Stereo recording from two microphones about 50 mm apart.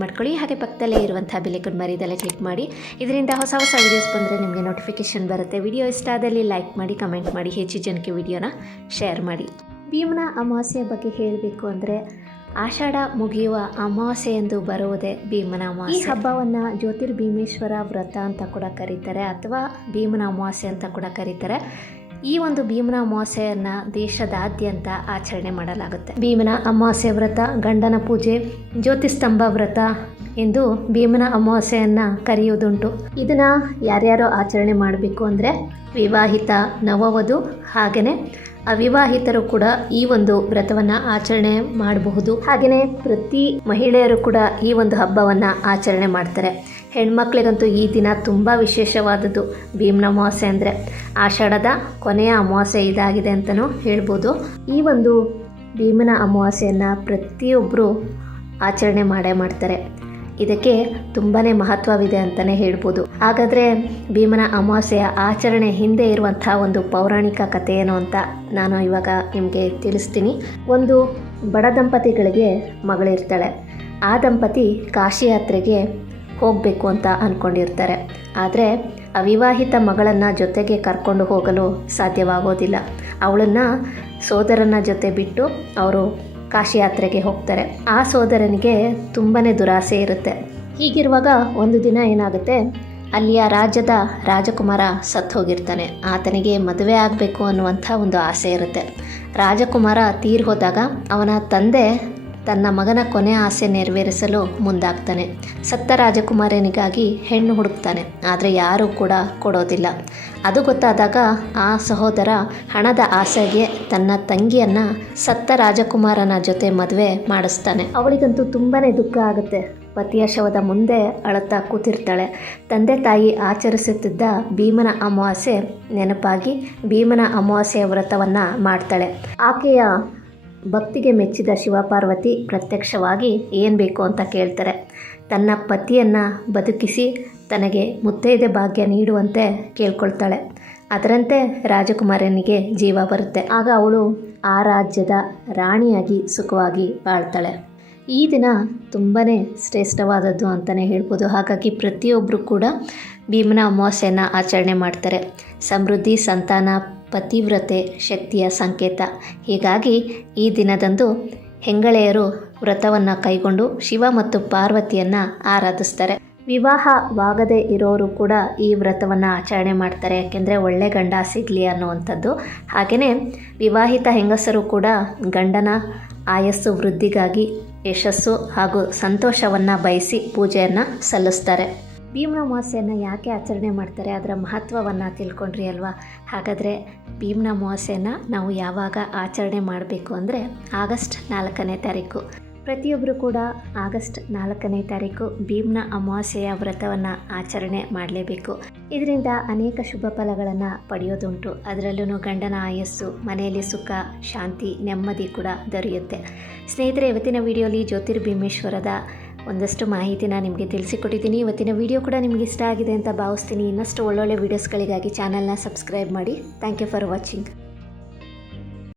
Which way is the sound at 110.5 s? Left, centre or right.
Left.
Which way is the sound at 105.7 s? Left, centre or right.
Left.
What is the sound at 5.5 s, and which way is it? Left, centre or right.
A woman's voice, left.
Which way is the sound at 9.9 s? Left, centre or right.
Left.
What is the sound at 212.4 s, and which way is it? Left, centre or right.
A woman's voice, left.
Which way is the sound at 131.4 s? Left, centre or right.
Left.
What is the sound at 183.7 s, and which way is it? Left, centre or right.
A woman's voice, centre.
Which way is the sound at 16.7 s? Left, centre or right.
Left.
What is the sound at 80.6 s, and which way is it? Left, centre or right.
A woman's voice, left.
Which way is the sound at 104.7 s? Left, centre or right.
Left.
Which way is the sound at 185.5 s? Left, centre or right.
Left.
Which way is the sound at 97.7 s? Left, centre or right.
Left.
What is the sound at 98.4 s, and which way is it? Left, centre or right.
A woman's voice, left.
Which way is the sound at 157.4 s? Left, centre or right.
Left.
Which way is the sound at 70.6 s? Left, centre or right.
Left.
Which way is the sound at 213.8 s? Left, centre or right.
Left.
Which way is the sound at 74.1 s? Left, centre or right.
Left.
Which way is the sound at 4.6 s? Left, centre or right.
Left.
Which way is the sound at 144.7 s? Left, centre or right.
Left.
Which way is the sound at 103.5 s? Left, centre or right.
Left.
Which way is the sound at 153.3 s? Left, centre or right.
Left.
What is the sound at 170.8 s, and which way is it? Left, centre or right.
A woman's voice, left.